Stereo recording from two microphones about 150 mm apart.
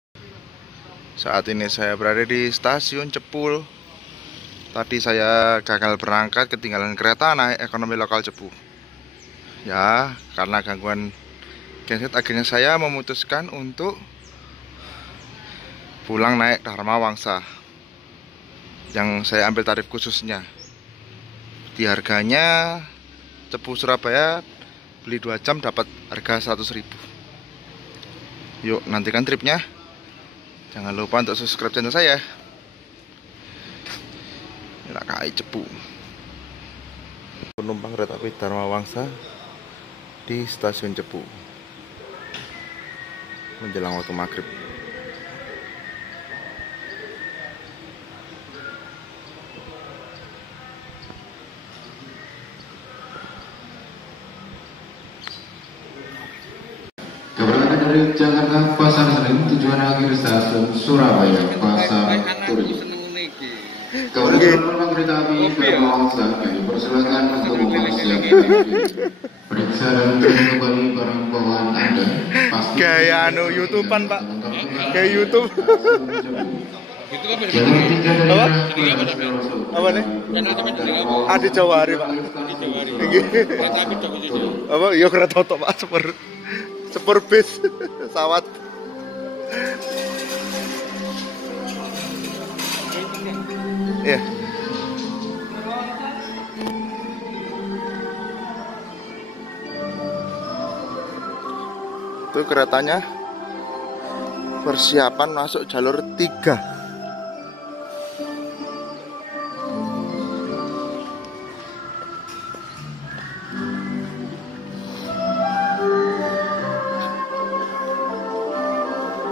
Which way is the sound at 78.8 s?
60° right (ahead or behind).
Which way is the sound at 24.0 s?
20° right (ahead or behind).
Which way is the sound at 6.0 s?
5° right (ahead or behind).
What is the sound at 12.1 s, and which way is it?
Speech, 5° right (ahead or behind).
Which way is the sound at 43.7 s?
15° left (ahead or behind).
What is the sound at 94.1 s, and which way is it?
Speech, 15° right (ahead or behind).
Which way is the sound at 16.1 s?
5° right (ahead or behind).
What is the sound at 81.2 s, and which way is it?
A man's voice, 25° right (ahead or behind).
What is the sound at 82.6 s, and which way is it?
A man's voice, 15° right (ahead or behind).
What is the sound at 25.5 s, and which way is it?
Speech, 15° right (ahead or behind).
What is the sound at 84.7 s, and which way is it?
A man's voice, 30° right (ahead or behind).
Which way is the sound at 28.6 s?
5° right (ahead or behind).